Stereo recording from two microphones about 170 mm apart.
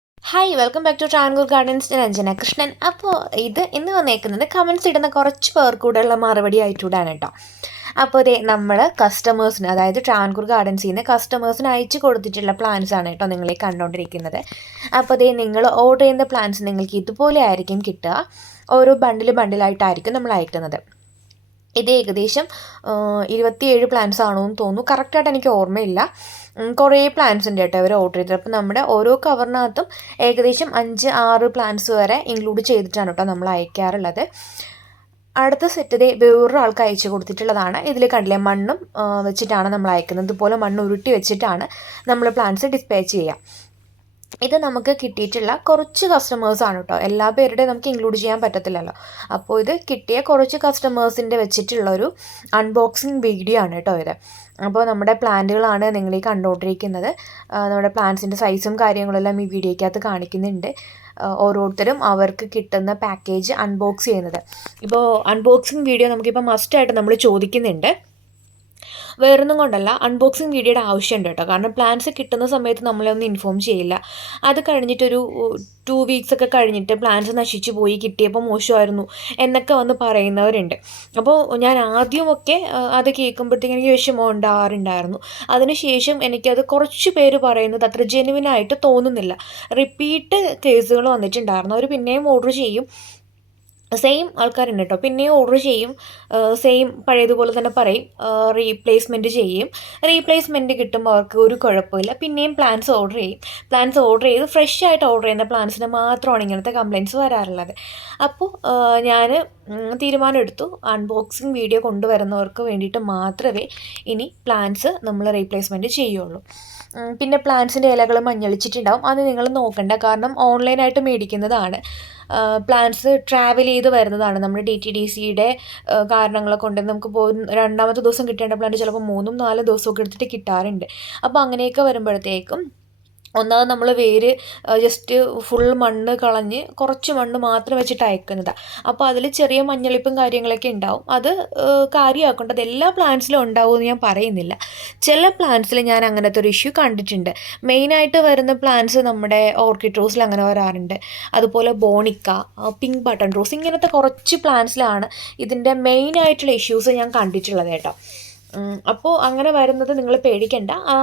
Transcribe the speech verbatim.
Hi welcome back to Travancore gardens. ഞാൻ അഞ്ജന കൃഷ്ണൻ. അപ്പോൾ ഇത് ഇന്ന് വന്നേക്കുന്നത് കമൻസ് ഇടുന്ന കുറച്ച് പേർക്കൂടെയുള്ള മറുപടി ആയിട്ടൂടാണ് കേട്ടോ. അപ്പോൾ അതെ നമ്മൾ കസ്റ്റമേഴ്സിന്, അതായത് ട്രാവൻകൂർ ഗാർഡൻസിൽ നിന്ന് കസ്റ്റമേഴ്സിന് അയച്ചു കൊടുത്തിട്ടുള്ള പ്ലാൻസ് ആണ് കേട്ടോ നിങ്ങളെ കണ്ടുകൊണ്ടിരിക്കുന്നത്. അപ്പോൾ അതെ നിങ്ങൾ ഓർഡർ ചെയ്യുന്ന പ്ലാൻസ് നിങ്ങൾക്ക് ഇതുപോലെ ആയിരിക്കും കിട്ടുക. ഓരോ ബണ്ടിൽ ബണ്ടിലായിട്ടായിരിക്കും നമ്മൾ അയക്കുന്നത്. ഇത് ഏകദേശം ഇരുപത്തിയേഴ് പ്ലാൻസ് ആണോ എന്ന് തോന്നുന്നു, കറക്റ്റായിട്ട് എനിക്ക് ഓർമ്മയില്ല. കുറേ പ്ലാൻസ് ഉണ്ട് കേട്ടോ അവർ ഓർഡർ ചെയ്തത്. അപ്പോൾ നമ്മുടെ ഓരോ കവറിനകത്തും ഏകദേശം അഞ്ച് ആറ് പ്ലാൻസ് വരെ ഇൻക്ലൂഡ് ചെയ്തിട്ടാണ് കേട്ടോ നമ്മൾ അയക്കാറുള്ളത്. അടുത്ത സെറ്റ് ഇതേ വേറൊരു ആൾക്ക് അയച്ചു കൊടുത്തിട്ടുള്ളതാണ്. ഇതിൽ കണ്ടില്ലേ, മണ്ണും വെച്ചിട്ടാണ് നമ്മൾ അയക്കുന്നത്. ഇതുപോലെ മണ്ണ് ഉരുട്ടി വെച്ചിട്ടാണ് നമ്മൾ പ്ലാൻസ് ഡിസ്പാച്ച് ചെയ്യുക. ഇത് നമുക്ക് കിട്ടിയിട്ടുള്ള കുറച്ച് കസ്റ്റമേഴ്സാണ് കേട്ടോ, എല്ലാ പേരുടെയും നമുക്ക് ഇൻക്ലൂഡ് ചെയ്യാൻ പറ്റത്തില്ലല്ലോ. അപ്പോൾ ഇത് കിട്ടിയ കുറച്ച് കസ്റ്റമേഴ്സിൻ്റെ വെച്ചിട്ടുള്ളൊരു അൺബോക്സിങ് വീഡിയോ ആണ് കേട്ടോ ഇത്. അപ്പോൾ നമ്മുടെ പ്ലാന്റുകളാണ് നിങ്ങൾ ഈ കണ്ടുകൊണ്ടിരിക്കുന്നത്. നമ്മുടെ പ്ലാന്റ്സിൻ്റെ സൈസും കാര്യങ്ങളെല്ലാം ഈ വീഡിയോയ്ക്കകത്ത് കാണിക്കുന്നുണ്ട്. ഓരോരുത്തരും അവർക്ക് കിട്ടുന്ന പാക്കേജ് അൺബോക്സ് ചെയ്യുന്നത്. ഇപ്പോൾ അൺബോക്സിങ് വീഡിയോ നമുക്കിപ്പോൾ മസ്റ്റായിട്ട് നമ്മൾ ചോദിക്കുന്നുണ്ട്. വേറൊന്നും കൊണ്ടല്ല, അൺബോക്സിങ് വീഡിയോയുടെ ആവശ്യമുണ്ട് കേട്ടോ. കാരണം പ്ലാൻസ് കിട്ടുന്ന സമയത്ത് നമ്മളൊന്നും ഇൻഫോം ചെയ്യില്ല. അത് കഴിഞ്ഞിട്ടൊരു ടു വീക്സ് ഒക്കെ കഴിഞ്ഞിട്ട് പ്ലാൻസ് നശിച്ചു പോയി, കിട്ടിയപ്പോൾ മോശമായിരുന്നു എന്നൊക്കെ വന്ന് പറയുന്നവരുണ്ട്. അപ്പോൾ ഞാൻ ആദ്യമൊക്കെ അത് കേൾക്കുമ്പോഴത്തേക്കും എനിക്ക് വിഷമം ഉണ്ടാകാറുണ്ടായിരുന്നു. അതിനുശേഷം എനിക്കത് കുറച്ച് പേര് പറയുന്നത് അത്ര ജെനുവിനായിട്ട് തോന്നുന്നില്ല. റിപ്പീറ്റ് കേസുകൾ വന്നിട്ടുണ്ടായിരുന്നു. അവർ പിന്നെയും ഓർഡർ ചെയ്യും, സെയിം ആൾക്കാരുണ്ട് കേട്ടോ, പിന്നെയും ഓർഡർ ചെയ്യും, സെയിം പഴയതുപോലെ തന്നെ പറയും, റീപ്ലേസ്മെൻറ്റ് ചെയ്യും. റീപ്ലേസ്മെൻറ്റ് കിട്ടുമ്പോൾ അവർക്ക് ഒരു കുഴപ്പമില്ല, പിന്നെയും പ്ലാൻസ് ഓർഡർ ചെയ്യും. പ്ലാൻസ് ഓർഡർ ചെയ്ത് ഫ്രഷ് ആയിട്ട് ഓർഡർ ചെയ്യുന്ന പ്ലാൻസിന് മാത്രമാണ് ഇങ്ങനത്തെ കംപ്ലയിൻറ്റ്സ് വരാറുള്ളത്. അപ്പോൾ ഞാൻ തീരുമാനമെടുത്തു, അൺബോക്സിങ് വീഡിയോ കൊണ്ടുവരുന്നവർക്ക് വേണ്ടിയിട്ട് മാത്രമേ ഇനി പ്ലാൻസ് നമ്മൾ റീപ്ലേസ്മെൻറ്റ് ചെയ്യുള്ളൂ. പിന്നെ പ്ലാൻസിൻ്റെ ഇലകൾ മഞ്ഞളിച്ചിട്ടുണ്ടാവും, അത് നിങ്ങൾ നോക്കണ്ട, കാരണം ഓൺലൈനായിട്ട് മേടിക്കുന്നതാണ്. പ്ലാൻസ് ട്രാവൽ ചെയ്ത് വരുന്നതാണ്. നമ്മുടെ ഡി ടി ഡി സിയുടെ കാരണങ്ങളെ കൊണ്ട് നമുക്ക് പോയി രണ്ടാമത്തെ ദിവസം കിട്ടേണ്ട പ്ലാന്റ് ചിലപ്പോൾ മൂന്നും നാലും ദിവസമൊക്കെ എടുത്തിട്ട് കിട്ടാറുണ്ട്. അപ്പോൾ അങ്ങനെയൊക്കെ വരുമ്പോഴത്തേക്കും ഒന്നാമത് നമ്മൾ വേര് ജസ്റ്റ് ഫുൾ മണ്ണ് കളഞ്ഞ് കുറച്ച് മണ്ണ് മാത്രം വെച്ചിട്ട് അയക്കുന്നതാണ്. അപ്പോൾ അതിൽ ചെറിയ മഞ്ഞളിപ്പും കാര്യങ്ങളൊക്കെ ഉണ്ടാവും. അത് കാര്യമാക്കേണ്ടത് എല്ലാ പ്ലാന്റ്സിലും ഉണ്ടാവുമെന്ന് ഞാൻ പറയുന്നില്ല. ചില പ്ലാന്റ്സിൽ ഞാൻ അങ്ങനത്തെ ഒരു ഇഷ്യൂ കണ്ടിട്ടുണ്ട്. മെയിനായിട്ട് വരുന്ന പ്ലാന്റ്സ് നമ്മുടെ ഓർക്കിഡ് റോസിൽ അങ്ങനെ വരാറുണ്ട്. അതുപോലെ ബോണിക്ക, പിങ്ക് ബട്ടൺ റോസ്, ഇങ്ങനത്തെ കുറച്ച് പ്ലാന്റ്സിലാണ് ഇതിൻ്റെ മെയിനായിട്ടുള്ള ഇഷ്യൂസ് ഞാൻ കണ്ടിട്ടുള്ളത് കേട്ടോ. അപ്പോൾ അങ്ങനെ വരുന്നത് നിങ്ങൾ പേടിക്കണ്ട.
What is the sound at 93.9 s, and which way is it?
A woman's voice, 40° right (ahead or behind).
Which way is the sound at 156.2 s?
40° right (ahead or behind).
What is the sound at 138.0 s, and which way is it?
A woman's voice, 40° right (ahead or behind).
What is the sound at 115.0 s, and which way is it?
A woman's voice, 45° right (ahead or behind).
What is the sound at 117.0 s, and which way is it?
A woman's voice, 20° right (ahead or behind).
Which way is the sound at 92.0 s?
35° right (ahead or behind).